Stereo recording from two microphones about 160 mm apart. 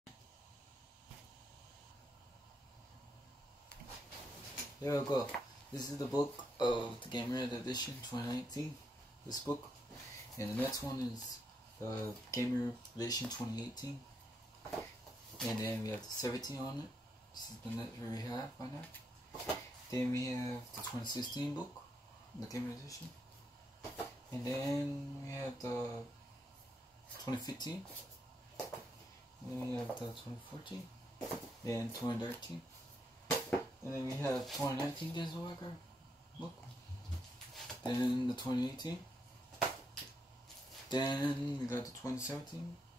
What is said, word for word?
There we go. This is the book of the Game Red Edition twenty nineteen. This book. And the next one is the Gamer Edition twenty eighteen. And then we have the seventeen on it. This is the next we have right now. Then we have the twenty sixteen book, the Gamer Edition. And then we have the twenty fifteen. And then we have the twenty fourteen. Then twenty thirteen. And then we have twenty nineteen Denzel Wacker book. Then the twenty eighteen. Then we got the twenty seventeen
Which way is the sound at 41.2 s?
15° left (ahead or behind).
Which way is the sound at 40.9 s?
25° left (ahead or behind).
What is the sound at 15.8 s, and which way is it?
Speech, 25° left (ahead or behind).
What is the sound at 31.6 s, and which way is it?
Speech, 20° left (ahead or behind).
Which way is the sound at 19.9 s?
20° left (ahead or behind).